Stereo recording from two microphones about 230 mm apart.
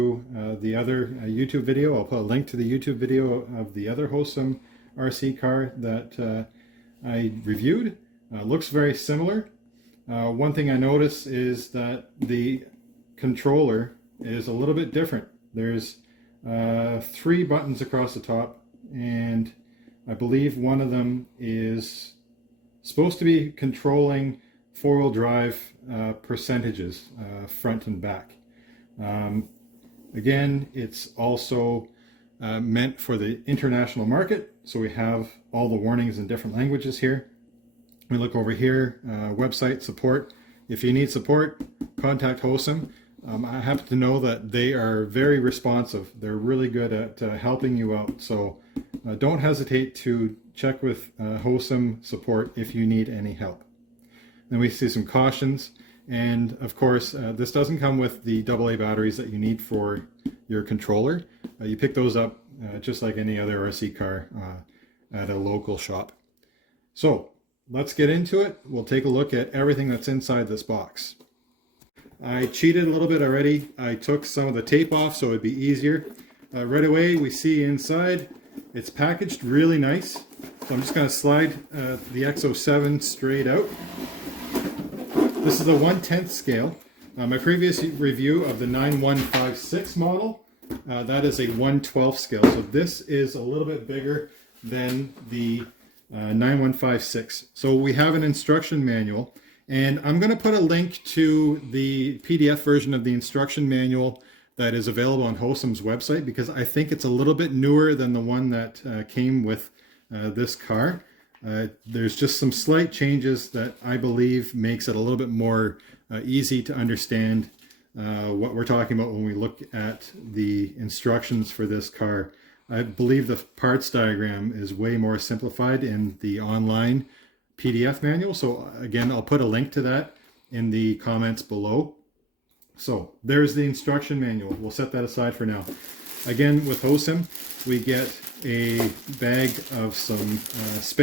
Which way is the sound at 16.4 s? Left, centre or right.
Right.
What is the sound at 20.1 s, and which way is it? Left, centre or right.
Speech, right.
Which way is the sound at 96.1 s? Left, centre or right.
Right.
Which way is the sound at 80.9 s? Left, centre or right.
Right.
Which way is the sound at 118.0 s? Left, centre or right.
Right.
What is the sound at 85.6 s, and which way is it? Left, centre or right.
Speech, right.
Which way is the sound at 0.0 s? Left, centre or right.
Right.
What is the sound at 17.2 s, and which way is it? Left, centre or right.
Speech, right.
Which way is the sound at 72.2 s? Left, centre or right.
Right.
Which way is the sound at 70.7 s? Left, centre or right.
Right.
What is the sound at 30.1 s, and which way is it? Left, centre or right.
Speech, right.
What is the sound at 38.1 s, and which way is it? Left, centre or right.
Speech, right.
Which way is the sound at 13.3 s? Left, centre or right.
Right.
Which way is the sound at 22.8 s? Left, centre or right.
Right.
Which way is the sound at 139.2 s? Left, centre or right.
Right.